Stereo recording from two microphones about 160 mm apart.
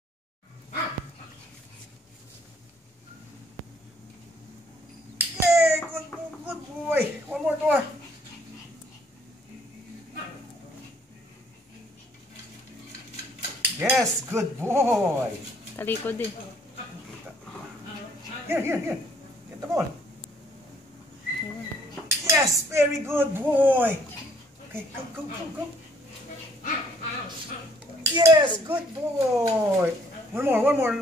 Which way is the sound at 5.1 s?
15° right (ahead or behind).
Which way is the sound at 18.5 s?
15° right (ahead or behind).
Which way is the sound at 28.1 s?
30° right (ahead or behind).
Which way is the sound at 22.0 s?
15° right (ahead or behind).